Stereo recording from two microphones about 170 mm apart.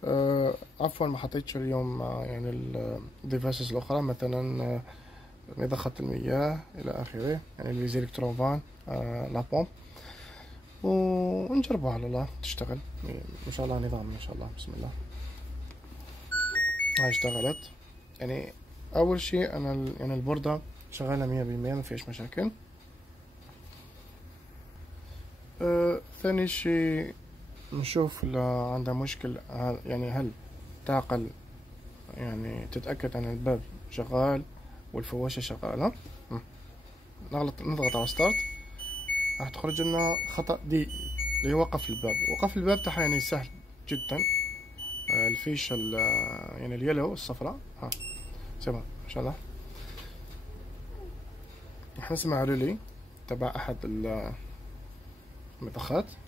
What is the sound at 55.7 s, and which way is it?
Speech, centre (ahead or behind).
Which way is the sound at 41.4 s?
5° right (ahead or behind).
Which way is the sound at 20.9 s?
15° right (ahead or behind).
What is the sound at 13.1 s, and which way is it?
Speech, 25° right (ahead or behind).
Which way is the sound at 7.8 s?
5° right (ahead or behind).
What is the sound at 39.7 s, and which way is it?
Speech, 20° right (ahead or behind).